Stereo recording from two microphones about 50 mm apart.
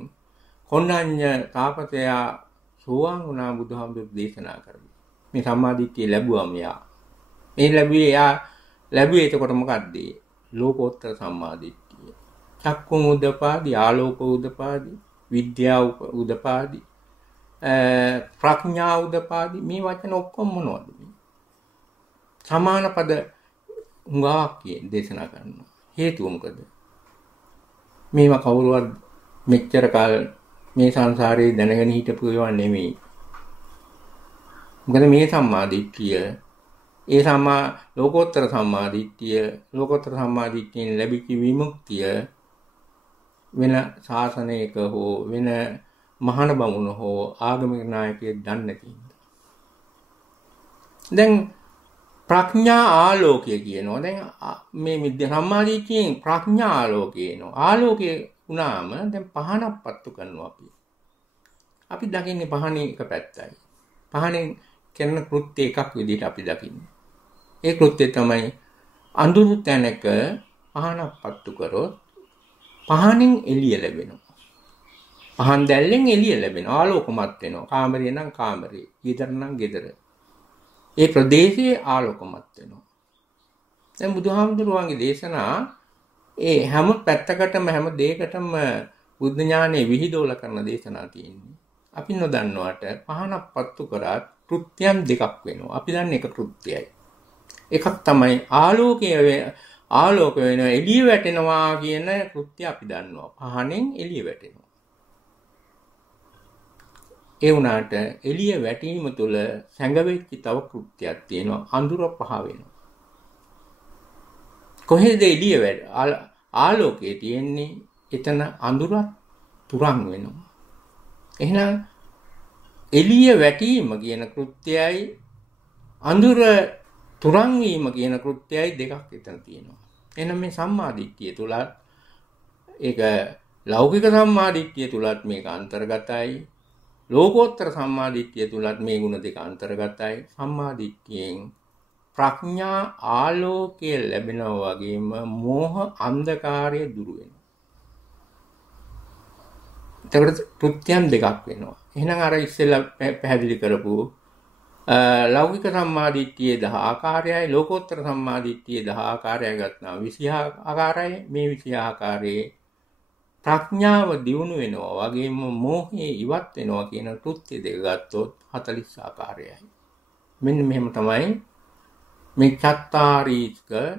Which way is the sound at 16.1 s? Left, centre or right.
Centre.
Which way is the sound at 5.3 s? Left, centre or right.
Centre.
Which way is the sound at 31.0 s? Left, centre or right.
Centre.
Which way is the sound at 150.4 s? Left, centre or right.
Centre.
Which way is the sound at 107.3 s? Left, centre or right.
Centre.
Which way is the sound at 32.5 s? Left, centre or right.
Centre.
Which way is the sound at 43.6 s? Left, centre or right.
Centre.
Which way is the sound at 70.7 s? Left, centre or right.
Centre.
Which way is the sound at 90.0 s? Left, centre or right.
Centre.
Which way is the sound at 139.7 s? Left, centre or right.
Centre.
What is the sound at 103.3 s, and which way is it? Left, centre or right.
Speech, centre.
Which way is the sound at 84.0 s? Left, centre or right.
Centre.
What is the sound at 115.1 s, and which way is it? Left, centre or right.
Speech, centre.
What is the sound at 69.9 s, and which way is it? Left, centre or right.
Speech, right.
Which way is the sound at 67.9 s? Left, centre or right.
Centre.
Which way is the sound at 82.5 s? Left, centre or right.
Centre.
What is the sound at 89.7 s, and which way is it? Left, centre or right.
Speech, centre.